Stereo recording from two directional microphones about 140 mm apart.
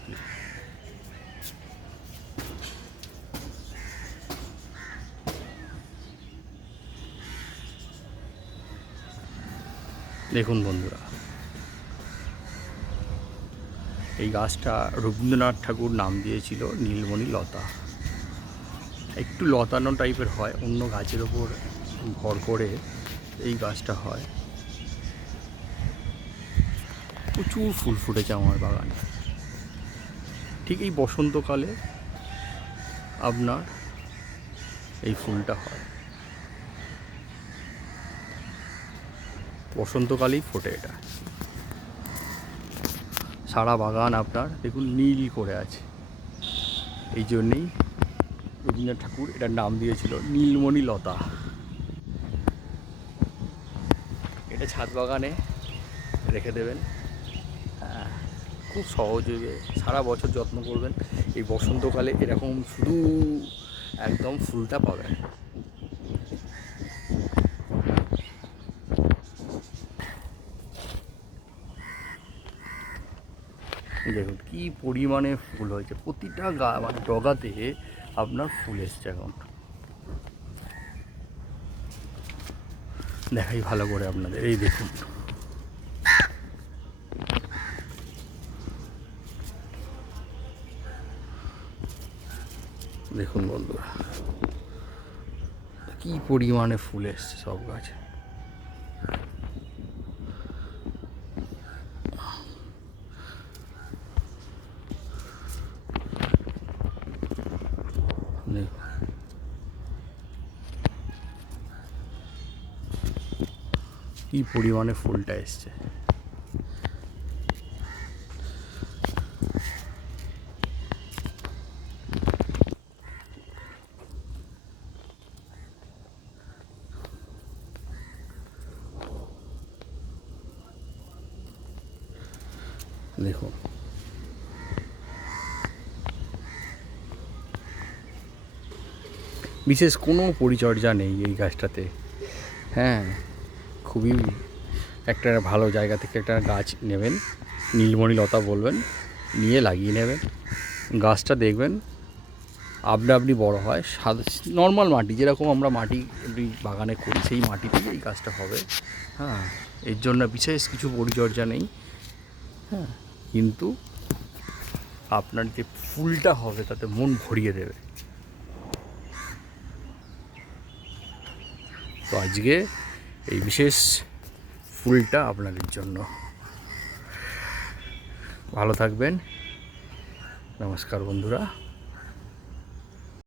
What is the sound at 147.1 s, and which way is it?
Crow, 35° right (ahead or behind).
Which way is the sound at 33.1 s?
5° left (ahead or behind).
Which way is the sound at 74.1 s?
10° left (ahead or behind).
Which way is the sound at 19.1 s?
Centre (ahead or behind).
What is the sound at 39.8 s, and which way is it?
Speech, centre (ahead or behind).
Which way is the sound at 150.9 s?
5° right (ahead or behind).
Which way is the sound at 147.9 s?
5° right (ahead or behind).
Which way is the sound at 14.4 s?
15° left (ahead or behind).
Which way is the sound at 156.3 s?
Centre (ahead or behind).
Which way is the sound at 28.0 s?
5° right (ahead or behind).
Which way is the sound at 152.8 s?
10° right (ahead or behind).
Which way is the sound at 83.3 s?
10° left (ahead or behind).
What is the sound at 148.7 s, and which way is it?
Crow, 35° right (ahead or behind).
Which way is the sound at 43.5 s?
5° left (ahead or behind).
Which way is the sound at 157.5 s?
15° left (ahead or behind).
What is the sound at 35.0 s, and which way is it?
Speech, 5° left (ahead or behind).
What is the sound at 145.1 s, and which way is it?
Speech, 5° right (ahead or behind).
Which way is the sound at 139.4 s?
15° right (ahead or behind).